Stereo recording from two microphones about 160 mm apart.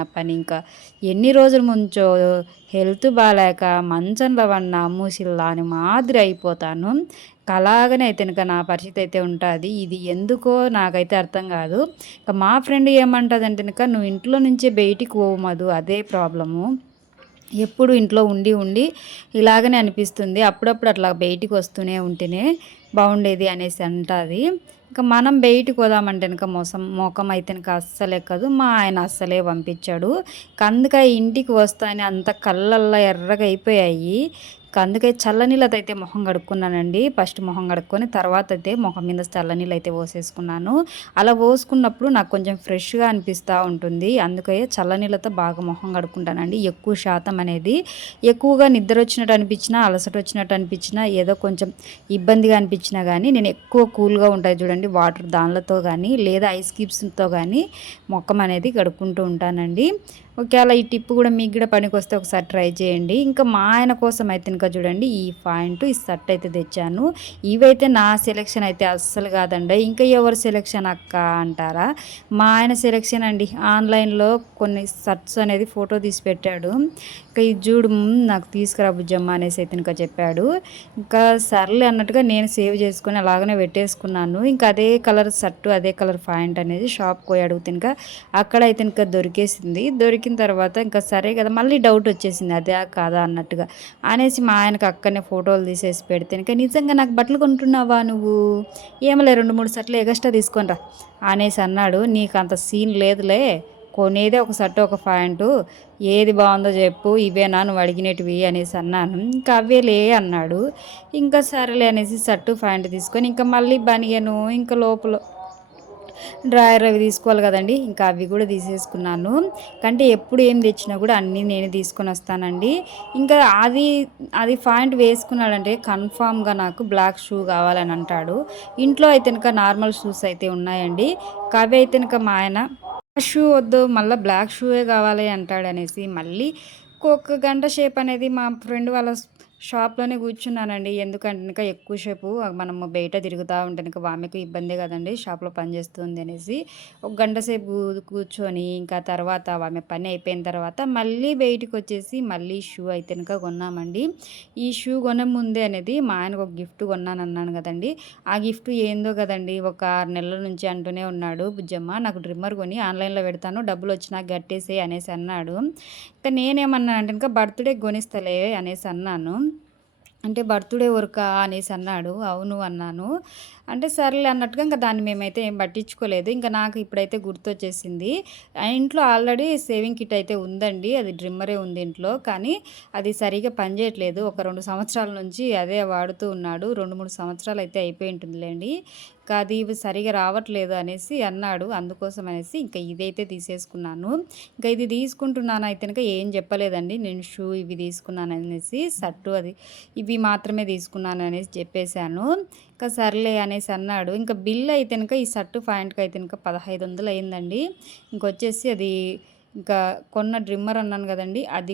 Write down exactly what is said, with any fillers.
పని ఇంకా ఎన్ని రోజుల ముంచో హెల్త్ బాగాలేక మంచంలో ఉన్న మూసిల్లా అని మాదిరి అయిపోతాను. అలాగనే అయితే ఇంకా నా పరిస్థితి అయితే ఉంటుంది. ఇది ఎందుకో నాకైతే అర్థం కాదు. ఇంకా మా ఫ్రెండ్ ఏమంటుంది అంటే కనుక నువ్వు ఇంట్లో నుంచే బయటికి పోవు మధు, అదే ప్రాబ్లము. ఎప్పుడు ఇంట్లో ఉండి ఉండి ఇలాగనే అనిపిస్తుంది. అప్పుడప్పుడు అట్లా బయటికి వస్తూనే ఉంటేనే బాగుండేది అనేసి అంటుంది. ఇంకా మనం బయటికి పోదామంటే కనుక మోసం మోకం అయితే కనుక అస్సలు ఎక్కదు. మా ఆయన అస్సలే పంపించాడు. అందుకే ఇంటికి వస్తాయని అంత కళ్ళల్లో ఎర్రగా అయిపోయాయి. అందుకే చల్లనీళ్ళతో అయితే మొహం కడుక్కున్నానండి. ఫస్ట్ మొహం కడుక్కొని తర్వాత అయితే మొహం మీద చల్లనీళ్ళు అయితే పోసేసుకున్నాను. అలా పోసుకున్నప్పుడు నాకు కొంచెం ఫ్రెష్గా అనిపిస్తూ ఉంటుంది. అందుకే చల్లనీళ్ళతో బాగా మొహం కడుక్కుంటానండి ఎక్కువ శాతం అనేది. ఎక్కువగా నిద్ర వచ్చినట్టు అనిపించినా అలసట వచ్చినట్టు అనిపించినా ఏదో కొంచెం ఇబ్బందిగా అనిపించినా కానీ నేను ఎక్కువ కూల్గా ఉంటాయి చూడండి వాటర్ దానిలతో కానీ లేదా ఐస్ క్యూబ్స్తో కానీ మొఖం అనేది కడుక్కుంటూ ఉంటానండి. ఒకవేళ ఈ టిప్ కూడా మీకు కూడా పనికి వస్తే ఒకసారి ట్రై చేయండి. ఇంకా మా ఆయన కోసం అయితే ఇంకా చూడండి ఈ పాయింట్ ఈ షర్ట్ అయితే తెచ్చాను. ఇవైతే నా సెలెక్షన్ అయితే అస్సలు కాదండి. ఇంకా ఎవరు సెలెక్షన్ అక్క అంటారా, మా ఆయన సెలెక్షన్ అండి. ఆన్లైన్లో కొన్ని షర్ట్స్ అనేది ఫోటో తీసి పెట్టాడు. ఇంకా ఈ చూడు నాకు తీసుకురా బుజ్జమ్మ అనేసి అయితే ఇంకా చెప్పాడు. ఇంకా సర్లే అన్నట్టుగా నేను సేవ్ చేసుకొని అలాగనే పెట్టేసుకున్నాను. ఇంకా అదే కలర్ షర్టు అదే కలర్ పాయింట్ అనేది షాప్కి పోయి అడుగుతే ఇంకా అక్కడ అయితే ఇంకా దొరికేసింది. దొరికిన తర్వాత ఇంకా సరే కదా మళ్ళీ డౌట్ వచ్చేసింది అదే కాదా అన్నట్టుగా అనేసి మా ఆయనకు అక్కడనే ఫోటోలు తీసేసి పెడితే ఇంకా నిజంగా నాకు బట్టలు కొంటున్నావా నువ్వు, ఏమలే రెండు మూడు షర్ట్లు ఎగస్ట్రా తీసుకొని రా అనేసి అన్నాడు. నీకు అంత సీన్ లేదులే, కొనేదే ఒక షర్ట్ ఒక ప్యాంటు, ఏది బాగుందో చెప్పు, ఇవేనా నువ్వు అడిగినటివి అనేసి అన్నాను. ఇంకా అవేలే అన్నాడు. ఇంకా సరేలే అనేసి షర్టు ప్యాంటు తీసుకొని ఇంకా మళ్ళీ బనియను ఇంకా లోపల డ్రాయర్ అవి తీసుకోవాలి కదండి, ఇంకా అవి కూడా తీసేసుకున్నాను. కంటే ఎప్పుడు ఏం తెచ్చినా కూడా అన్నీ నేను తీసుకొని వస్తానండి. ఇంకా అది అది ప్యాంట్ వేసుకున్నాడంటే కన్ఫామ్గా నాకు బ్లాక్ షూ కావాలని అంటాడు. ఇంట్లో అయితే ఇంకా నార్మల్ షూస్ అయితే ఉన్నాయండి. అవి అయితే ఇంకా మా ఆయన షూ వద్దు మళ్ళీ బ్లాక్ షూయే కావాలి అంటాడు అనేసి మళ్ళీ ఒక గంట సేపు అనేది మా ఫ్రెండ్ వాళ్ళ షాప్లోనే కూర్చున్నానండి. ఎందుకంటే ఇంకా ఎక్కువసేపు మనము బయట తిరుగుతూ ఉంటే ఇంకా ఆమెకు ఇబ్బంది కదండి షాప్లో పని చేస్తుంది అనేసి ఒక గంట సేపు కూర్చొని ఇంకా తర్వాత ఆమె పని అయిపోయిన తర్వాత మళ్ళీ బయటికి వచ్చేసి మళ్ళీ షూ అయితే ఇంకా కొన్నామండి. ఈ షూ కొనే ముందే అనేది మా ఆయనకు ఒక గిఫ్ట్ కొన్నాను అన్నాను కదండి. ఆ గిఫ్ట్ ఏందో కదండి ఒక ఆరు నెలల నుంచి అంటూనే ఉన్నాడు, బుజ్జమ్మ నాకు డ్రిమ్మర్ కొని ఆన్లైన్లో పెడతాను డబ్బులు వచ్చినా గట్టేసే అనేసి అన్నాడు. ఇంకా నేనేమన్నాను అంటే ఇంకా బర్త్డే కొనిస్తలే అనేసి అన్నాను. అంటే బర్త్డే వరకా అనేసి అన్నాడు. అవును అన్నాను. అంటే సర్లే అన్నట్టుగా ఇంకా దాన్ని మేమైతే ఏం పట్టించుకోలేదు. ఇంకా నాకు ఇప్పుడైతే గుర్తొచ్చేసింది, ఇంట్లో ఆల్రెడీ సేవింగ్ కిట్ అయితే ఉందండి, అది డ్రిమ్మరే ఉంది ఇంట్లో, కానీ అది సరిగా పనిచేయట్లేదు. ఒక రెండు సంవత్సరాల నుంచి అదే వాడుతూ ఉన్నాడు, రెండు మూడు సంవత్సరాలు అయితే అయిపోయి ఉంటుందిలేండి. అది సరిగా రావట్లేదు అనేసి అన్నాడు. అందుకోసం అనేసి ఇంకా ఇదైతే తీసేసుకున్నాను. ఇంకా ఇది తీసుకుంటున్నాను అయితే ఇంకా ఏం చెప్పలేదండి, నేను షూ ఇవి తీసుకున్నాను అనేసి షర్టు అది ఇవి మాత్రమే తీసుకున్నాను అనేసి చెప్పేశాను. ఇంకా సర్లే అనేసి అన్నాడు. ఇంకా బిల్ అయితే ఇంకా ఈ షర్టు ప్యాంట్కి అయితే ఇంకా పదహైదు వందలు అయిందండి. ఇంకొచ్చేసి అది ఇంకా కొన్న డ్రిమ్మర్ అన్నాను కదండి, అది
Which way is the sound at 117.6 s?
45° right (ahead or behind).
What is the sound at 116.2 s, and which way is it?
Speech, 45° right (ahead or behind).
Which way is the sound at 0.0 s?
50° right (ahead or behind).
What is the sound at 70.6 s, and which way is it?
A woman's voice, 45° right (ahead or behind).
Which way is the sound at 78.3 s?
45° right (ahead or behind).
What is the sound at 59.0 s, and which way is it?
A woman's voice, 35° right (ahead or behind).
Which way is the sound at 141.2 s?
45° right (ahead or behind).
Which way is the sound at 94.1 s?
45° right (ahead or behind).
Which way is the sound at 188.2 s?
40° right (ahead or behind).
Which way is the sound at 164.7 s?
45° right (ahead or behind).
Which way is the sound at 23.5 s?
50° right (ahead or behind).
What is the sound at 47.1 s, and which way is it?
A woman's voice, 50° right (ahead or behind).